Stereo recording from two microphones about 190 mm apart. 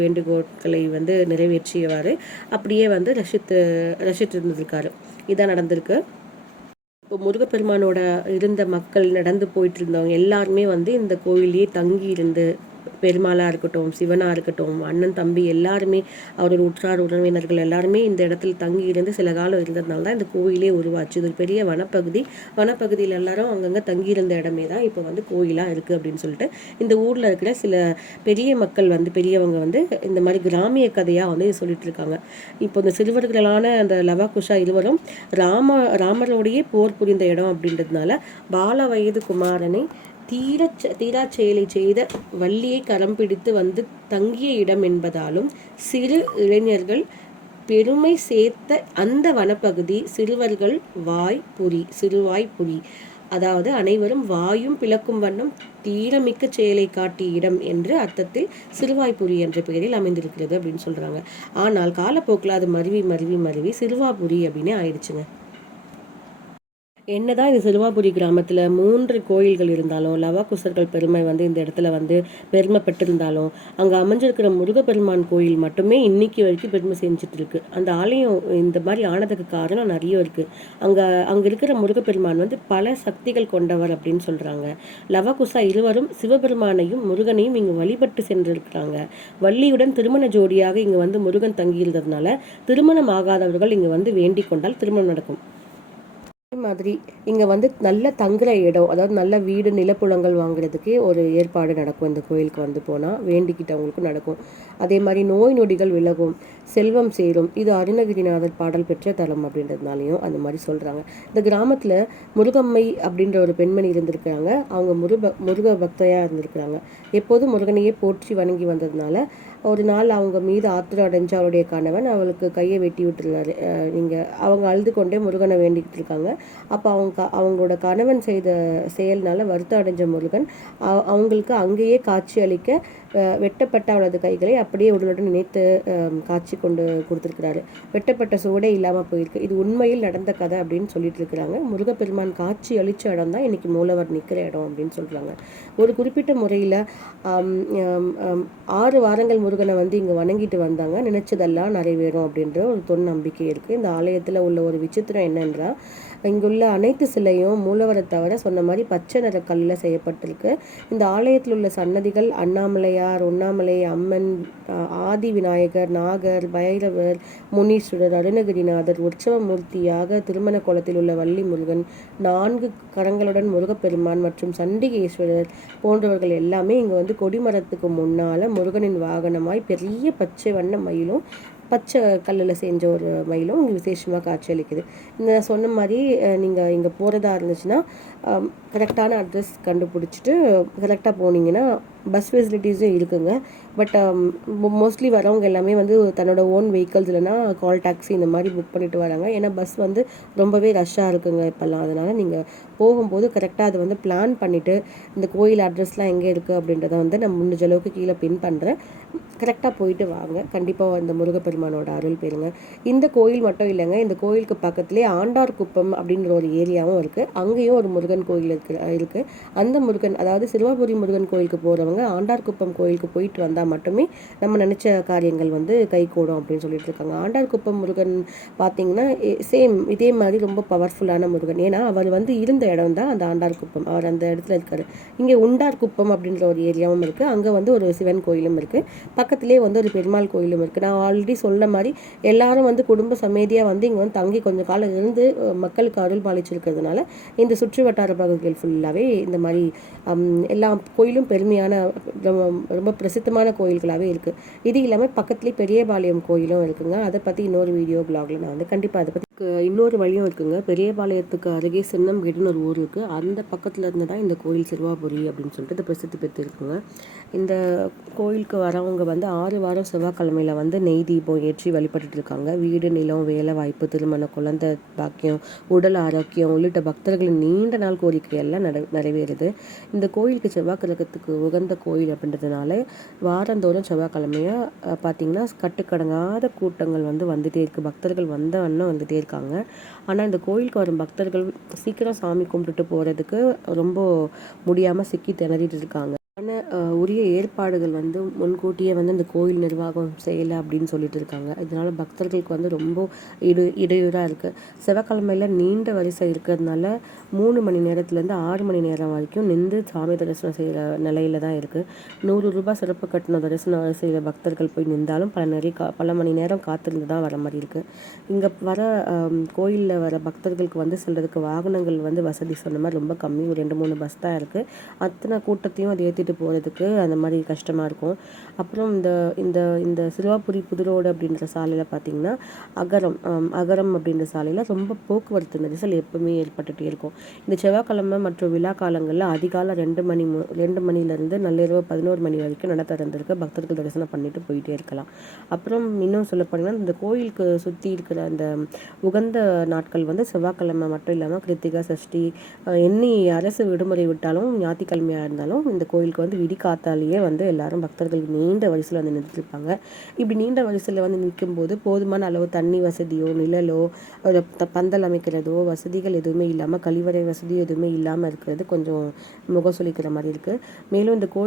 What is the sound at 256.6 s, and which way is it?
Speech, 35° right (ahead or behind).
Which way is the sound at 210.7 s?
30° right (ahead or behind).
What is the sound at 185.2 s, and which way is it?
A woman's voice, 60° right (ahead or behind).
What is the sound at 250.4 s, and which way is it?
Speech, 60° right (ahead or behind).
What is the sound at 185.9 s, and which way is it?
Speech, 65° right (ahead or behind).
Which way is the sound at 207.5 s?
55° right (ahead or behind).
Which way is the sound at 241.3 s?
35° right (ahead or behind).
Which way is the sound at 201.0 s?
30° right (ahead or behind).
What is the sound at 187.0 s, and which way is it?
Speech, 60° right (ahead or behind).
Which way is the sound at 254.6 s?
60° right (ahead or behind).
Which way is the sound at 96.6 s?
35° right (ahead or behind).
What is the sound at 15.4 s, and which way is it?
Speech, 45° right (ahead or behind).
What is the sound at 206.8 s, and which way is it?
A woman's voice, 35° right (ahead or behind).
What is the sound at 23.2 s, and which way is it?
Speech, 50° right (ahead or behind).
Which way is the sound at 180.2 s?
40° right (ahead or behind).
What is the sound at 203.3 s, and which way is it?
Speech, 60° right (ahead or behind).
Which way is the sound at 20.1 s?
45° right (ahead or behind).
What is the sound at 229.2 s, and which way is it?
Speech, 60° right (ahead or behind).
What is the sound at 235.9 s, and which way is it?
Speech, 55° right (ahead or behind).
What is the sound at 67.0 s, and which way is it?
Speech, 40° right (ahead or behind).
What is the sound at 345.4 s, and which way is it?
Speech, 5° right (ahead or behind).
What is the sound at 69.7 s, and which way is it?
Speech, 40° right (ahead or behind).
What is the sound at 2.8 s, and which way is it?
Speech, 80° right.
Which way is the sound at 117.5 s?
35° right (ahead or behind).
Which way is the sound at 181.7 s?
55° right (ahead or behind).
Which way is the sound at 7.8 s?
65° right (ahead or behind).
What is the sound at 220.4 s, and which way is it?
Speech, 60° right (ahead or behind).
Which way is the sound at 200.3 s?
55° right (ahead or behind).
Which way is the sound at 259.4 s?
20° right (ahead or behind).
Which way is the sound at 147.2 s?
35° right (ahead or behind).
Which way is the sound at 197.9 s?
55° right (ahead or behind).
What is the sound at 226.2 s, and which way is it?
Speech, 60° right (ahead or behind).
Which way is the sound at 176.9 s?
35° right (ahead or behind).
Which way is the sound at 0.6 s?
85° right.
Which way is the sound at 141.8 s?
55° right (ahead or behind).